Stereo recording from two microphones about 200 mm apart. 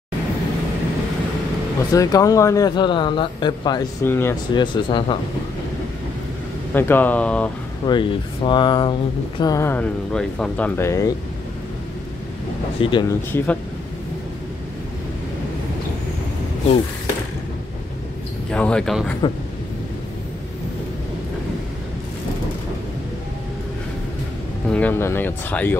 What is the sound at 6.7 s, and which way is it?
Speech, 10° left (ahead or behind).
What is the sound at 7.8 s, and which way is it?
Speech, 25° left (ahead or behind).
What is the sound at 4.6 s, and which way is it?
Speech, 25° left (ahead or behind).